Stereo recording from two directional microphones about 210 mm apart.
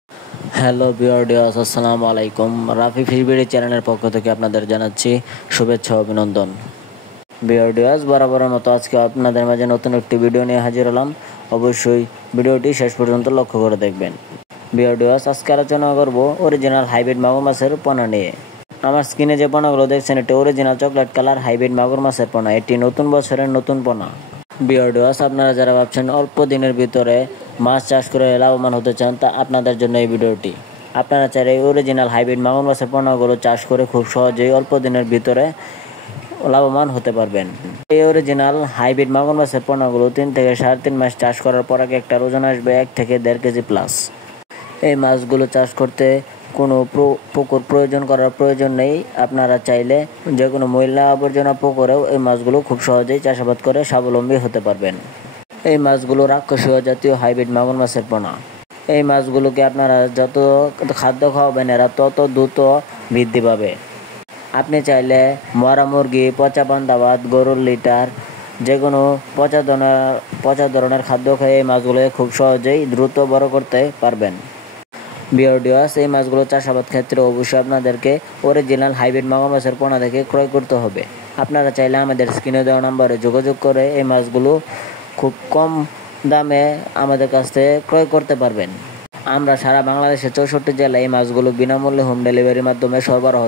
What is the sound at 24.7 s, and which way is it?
Speech, 45° left (ahead or behind).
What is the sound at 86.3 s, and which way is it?
Speech, 40° left (ahead or behind).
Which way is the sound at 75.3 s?
45° left (ahead or behind).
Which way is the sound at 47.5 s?
40° left (ahead or behind).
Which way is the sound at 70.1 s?
35° left (ahead or behind).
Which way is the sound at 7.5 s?
40° left (ahead or behind).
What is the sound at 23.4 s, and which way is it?
Speech, 35° left (ahead or behind).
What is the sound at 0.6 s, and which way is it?
Speech, 45° left (ahead or behind).